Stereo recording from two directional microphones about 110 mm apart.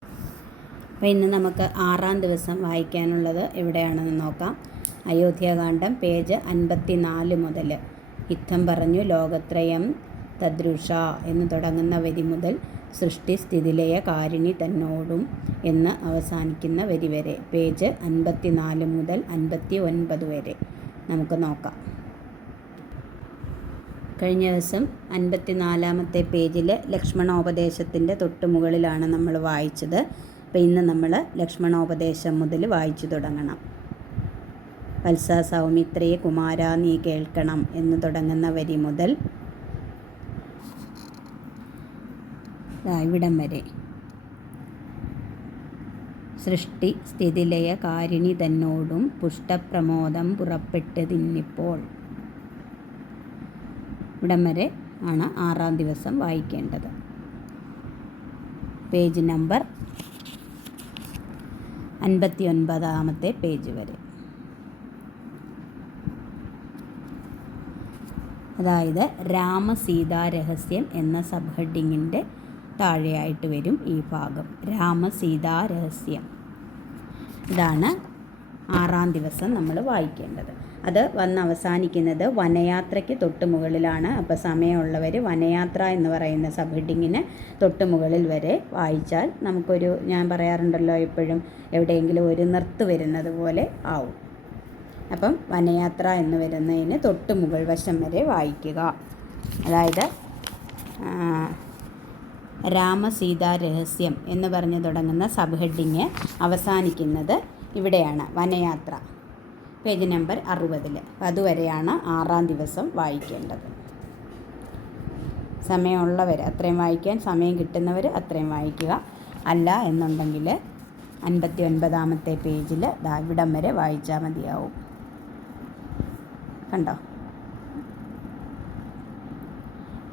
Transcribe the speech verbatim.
അപ്പോൾ ഇന്ന് നമുക്ക് ആറാം ദിവസം വായിക്കാനുള്ളത് എവിടെയാണെന്ന് നോക്കാം. അയോധ്യാകാന്ഡം പേജ് അൻപത്തി നാല് മുതൽ യുദ്ധം പറഞ്ഞു ലോകത്രയം തദ്രുഷ എന്ന് തുടങ്ങുന്ന വരി മുതൽ സൃഷ്ടി സ്ഥിതിലയ കാരിണി തന്നോടും എന്ന് അവസാനിക്കുന്ന വരി വരെ, പേജ് അൻപത്തി നാല് മുതൽ അൻപത്തി ഒൻപത് വരെ നമുക്ക് നോക്കാം. കഴിഞ്ഞ ദിവസം അൻപത്തി നാലാമത്തെ പേജിൽ ലക്ഷ്മണോപദേശത്തിൻ്റെ തൊട്ടുമുകളിലാണ് നമ്മൾ വായിച്ചത്. അപ്പോൾ ഇന്ന് നമ്മൾ ലക്ഷ്മണോപദേശം മുതൽ വായിച്ചു തുടങ്ങണം. വത്സ സൗമിത്രയെ കുമാര നീ കേൾക്കണം എന്ന് തുടങ്ങുന്ന വരി മുതൽ ഇവിടം വരെ സൃഷ്ടി സ്ഥിതിലയ കാരിണി തന്നോടും പുഷ്ടപ്രമോദം പുറപ്പെട്ടതിന്നിപ്പോൾ ഇവിടം വരെ ആണ് ആറാം ദിവസം വായിക്കേണ്ടത്. പേജ് നമ്പർ അൻപത്തി ഒൻപതാമത്തെ പേജ് വരെ, അതായത് രാമസീതാ രഹസ്യം എന്ന സബ് ഹെഡിങ്ങിൻ്റെ താഴെയായിട്ട് വരും ഈ ഭാഗം. രാമസീതാ രഹസ്യം ഇതാണ് ആറാം ദിവസം നമ്മൾ വായിക്കേണ്ടത്. അത് വന്ന് അവസാനിക്കുന്നത് വനയാത്രയ്ക്ക് തൊട്ട് മുകളിലാണ്. അപ്പോൾ സമയമുള്ളവർ വനയാത്ര എന്ന് പറയുന്ന സബ് ഹെഡിങ്ങിന് തൊട്ട് മുകളിൽ വരെ വായിച്ചാൽ നമുക്കൊരു, ഞാൻ പറയാറുണ്ടല്ലോ എപ്പോഴും, എവിടെയെങ്കിലും ഒരു നിർത്ത് വരുന്നത് പോലെ ആവും. അപ്പം വനയാത്ര എന്ന് വരുന്നതിന് തൊട്ട് മുകൾ വശം വരെ വായിക്കുക. അതായത് രാമസീതാ രഹസ്യം എന്ന് പറഞ്ഞു തുടങ്ങുന്ന സബ് ഹെഡിങ് അവസാനിക്കുന്നത് ഇവിടെയാണ്, വനയാത്ര, പേജ് നമ്പർ അറുപതിൽ. അതുവരെയാണ് ആറാം ദിവസം വായിക്കേണ്ടത്. സമയമുള്ളവർ അത്രയും വായിക്കാൻ, സമയം കിട്ടുന്നവർ അത്രയും വായിക്കുക. അല്ല എന്നുണ്ടെങ്കിൽ അൻപത്തി ഒൻപതാമത്തെ പേജിൽ ദാ ഇവിടം വരെ വായിച്ചാൽ മതിയാവും. കണ്ടോ?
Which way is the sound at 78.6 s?
60° left (ahead or behind).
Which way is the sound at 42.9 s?
50° left (ahead or behind).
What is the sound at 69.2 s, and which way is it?
A woman's voice, 50° left (ahead or behind).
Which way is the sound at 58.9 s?
20° left (ahead or behind).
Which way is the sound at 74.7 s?
60° left (ahead or behind).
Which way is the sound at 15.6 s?
40° right (ahead or behind).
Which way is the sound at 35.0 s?
30° right (ahead or behind).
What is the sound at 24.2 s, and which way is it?
A woman's voice, 40° right (ahead or behind).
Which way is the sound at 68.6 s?
35° left (ahead or behind).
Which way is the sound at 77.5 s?
45° left (ahead or behind).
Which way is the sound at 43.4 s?
50° left (ahead or behind).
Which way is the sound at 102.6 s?
35° left (ahead or behind).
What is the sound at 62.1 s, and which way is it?
A woman's voice, 30° left (ahead or behind).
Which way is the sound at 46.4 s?
50° left (ahead or behind).